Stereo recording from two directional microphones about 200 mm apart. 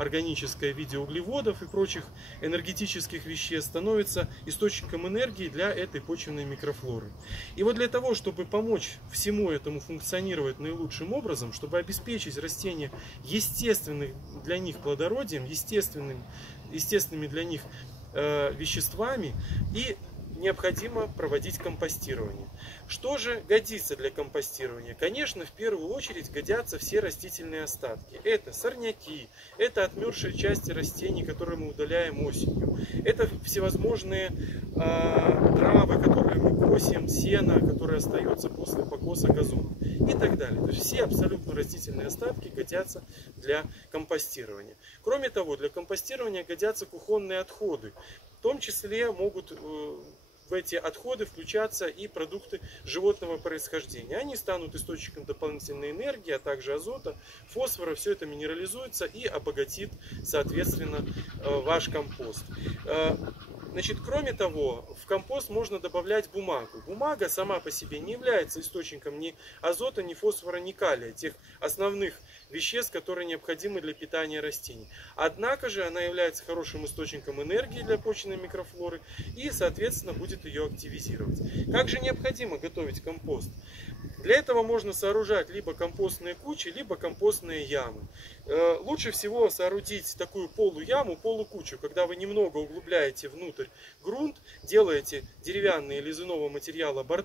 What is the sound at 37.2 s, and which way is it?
Speech, 5° right (ahead or behind).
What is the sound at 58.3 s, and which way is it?
Speech, 5° right (ahead or behind).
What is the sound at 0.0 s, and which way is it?
Speech, 5° right (ahead or behind).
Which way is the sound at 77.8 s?
5° right (ahead or behind).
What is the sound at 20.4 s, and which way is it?
Speech, 5° right (ahead or behind).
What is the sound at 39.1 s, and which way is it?
Speech, 5° right (ahead or behind).